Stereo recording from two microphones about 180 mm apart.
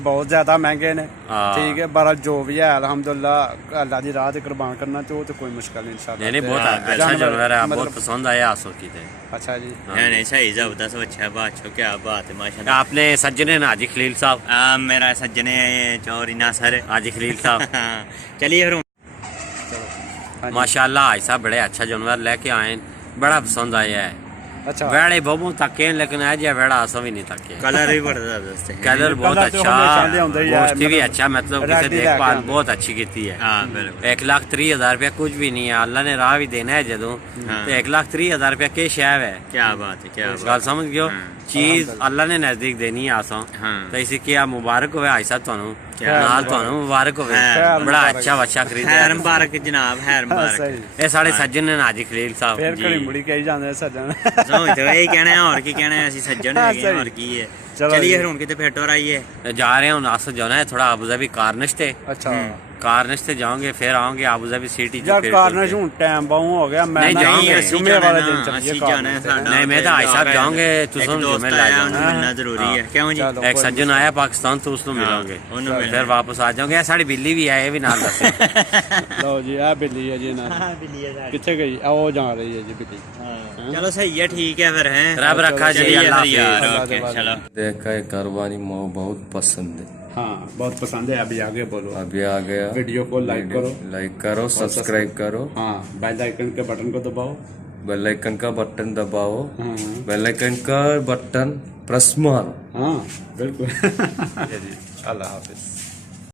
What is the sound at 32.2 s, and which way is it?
Speech, 10° left (ahead or behind).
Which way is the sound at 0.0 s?
15° right (ahead or behind).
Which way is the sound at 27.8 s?
15° left (ahead or behind).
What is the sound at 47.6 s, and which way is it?
Speech, 20° right (ahead or behind).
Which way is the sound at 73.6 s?
5° left (ahead or behind).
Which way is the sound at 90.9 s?
40° right (ahead or behind).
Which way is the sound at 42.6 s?
10° left (ahead or behind).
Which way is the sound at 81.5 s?
40° right (ahead or behind).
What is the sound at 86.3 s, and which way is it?
Speech, 30° left (ahead or behind).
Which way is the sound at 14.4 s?
25° left (ahead or behind).